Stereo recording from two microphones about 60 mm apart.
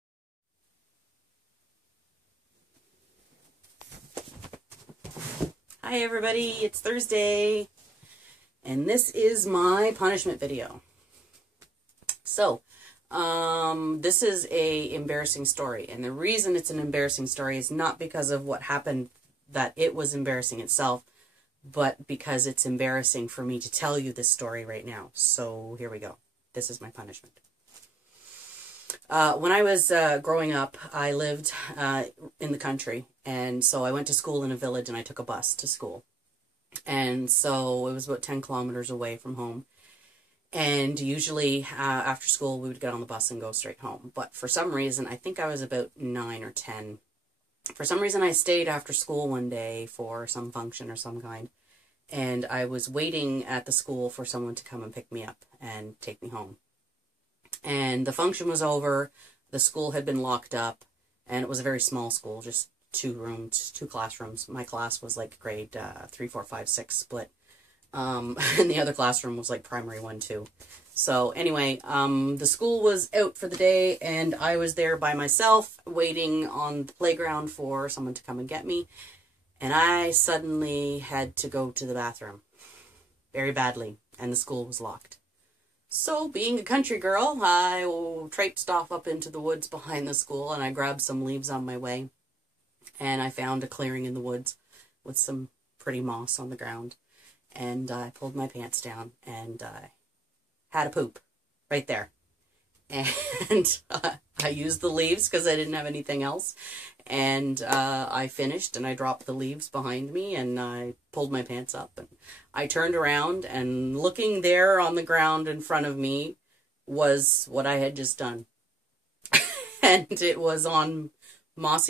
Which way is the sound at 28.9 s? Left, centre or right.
Right.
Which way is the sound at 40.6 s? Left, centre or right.
Right.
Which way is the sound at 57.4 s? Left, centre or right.
Right.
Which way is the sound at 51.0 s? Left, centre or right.
Centre.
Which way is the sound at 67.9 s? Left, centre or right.
Right.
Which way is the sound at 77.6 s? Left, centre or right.
Centre.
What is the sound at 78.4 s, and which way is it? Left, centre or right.
Speech, right.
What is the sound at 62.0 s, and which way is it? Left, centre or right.
Speech, right.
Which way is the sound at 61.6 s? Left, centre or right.
Centre.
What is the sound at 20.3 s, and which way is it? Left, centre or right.
Speech, right.